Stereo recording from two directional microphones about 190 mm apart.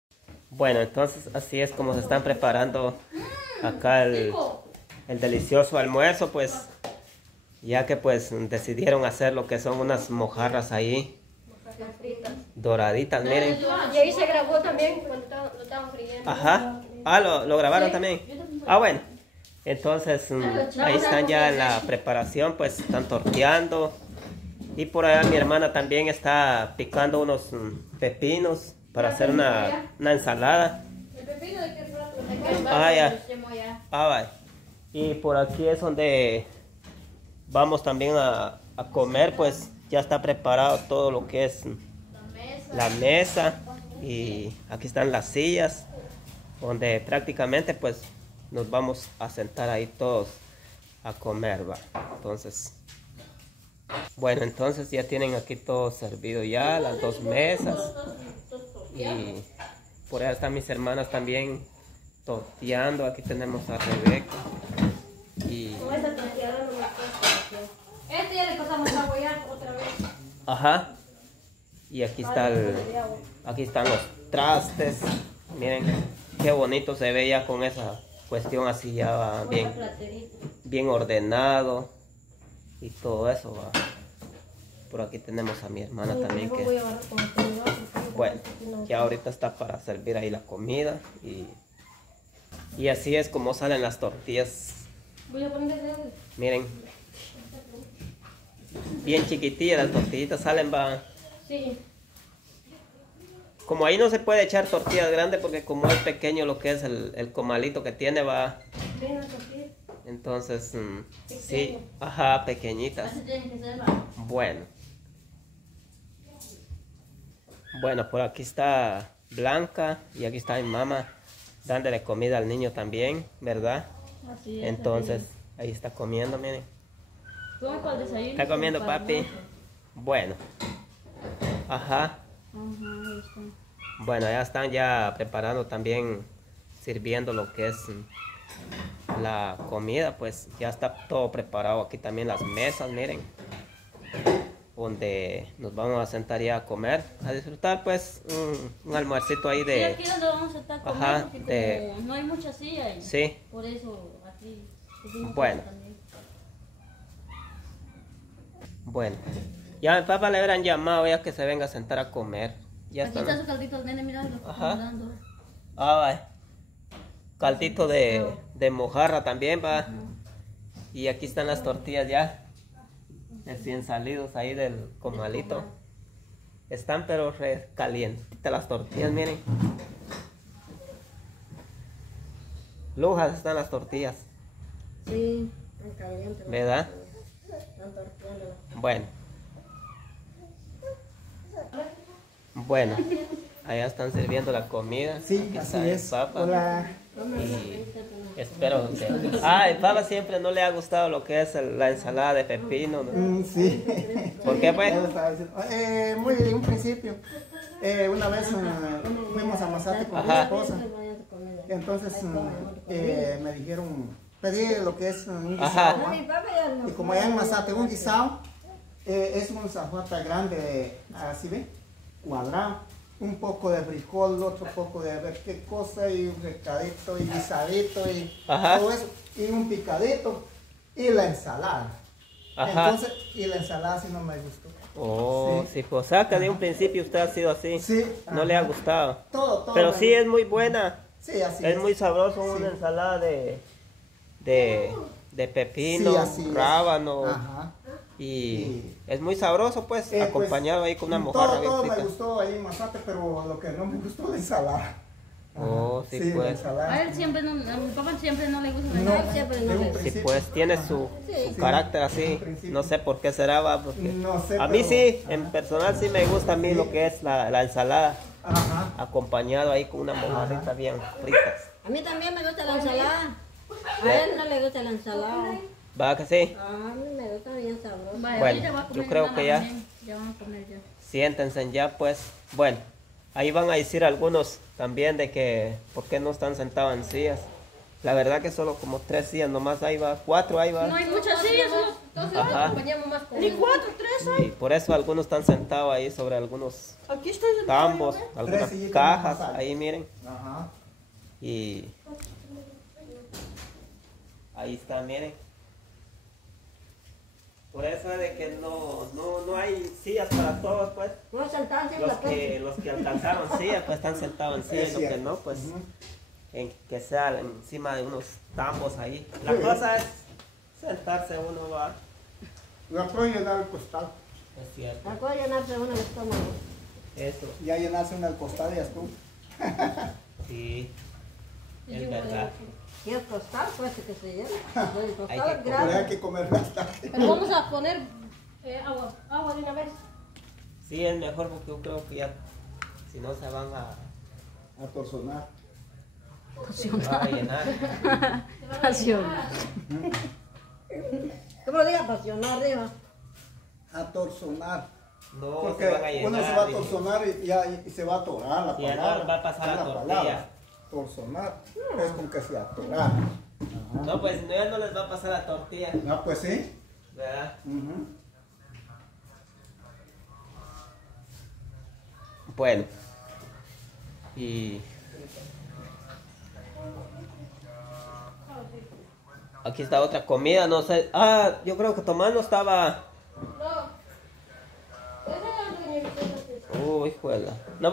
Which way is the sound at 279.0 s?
Centre (ahead or behind).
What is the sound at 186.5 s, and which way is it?
A man's voice, 5° right (ahead or behind).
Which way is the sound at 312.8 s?
45° right (ahead or behind).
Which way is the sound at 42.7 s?
5° right (ahead or behind).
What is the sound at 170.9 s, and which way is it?
Speech, centre (ahead or behind).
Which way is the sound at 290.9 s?
45° left (ahead or behind).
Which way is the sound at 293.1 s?
50° left (ahead or behind).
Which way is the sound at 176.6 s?
10° right (ahead or behind).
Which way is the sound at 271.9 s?
35° left (ahead or behind).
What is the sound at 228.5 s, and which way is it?
Speech, 5° right (ahead or behind).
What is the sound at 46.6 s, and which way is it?
Speech, 5° right (ahead or behind).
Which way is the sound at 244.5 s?
5° right (ahead or behind).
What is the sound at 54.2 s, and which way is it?
Speech, centre (ahead or behind).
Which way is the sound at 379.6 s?
Centre (ahead or behind).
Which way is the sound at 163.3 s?
45° left (ahead or behind).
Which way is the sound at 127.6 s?
30° left (ahead or behind).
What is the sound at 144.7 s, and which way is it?
Speech, centre (ahead or behind).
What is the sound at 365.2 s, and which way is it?
Speech, 20° right (ahead or behind).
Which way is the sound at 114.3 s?
5° right (ahead or behind).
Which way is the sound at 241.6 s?
Centre (ahead or behind).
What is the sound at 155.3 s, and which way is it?
Speech, 5° right (ahead or behind).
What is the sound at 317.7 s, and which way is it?
Speech, centre (ahead or behind).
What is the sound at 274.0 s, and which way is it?
A woman's voice, 30° left (ahead or behind).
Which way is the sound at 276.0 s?
5° right (ahead or behind).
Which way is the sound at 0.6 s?
5° left (ahead or behind).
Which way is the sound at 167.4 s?
Centre (ahead or behind).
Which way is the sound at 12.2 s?
Centre (ahead or behind).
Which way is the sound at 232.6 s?
5° right (ahead or behind).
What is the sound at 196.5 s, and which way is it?
Speech, 10° right (ahead or behind).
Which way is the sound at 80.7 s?
5° right (ahead or behind).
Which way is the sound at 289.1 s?
10° right (ahead or behind).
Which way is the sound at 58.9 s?
5° left (ahead or behind).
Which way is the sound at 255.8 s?
5° right (ahead or behind).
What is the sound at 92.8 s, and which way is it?
Speech, centre (ahead or behind).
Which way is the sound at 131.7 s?
10° right (ahead or behind).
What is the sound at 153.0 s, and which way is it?
Speech, 5° left (ahead or behind).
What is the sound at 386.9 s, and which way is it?
Speech, 10° left (ahead or behind).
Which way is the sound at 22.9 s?
Centre (ahead or behind).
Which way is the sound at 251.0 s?
Centre (ahead or behind).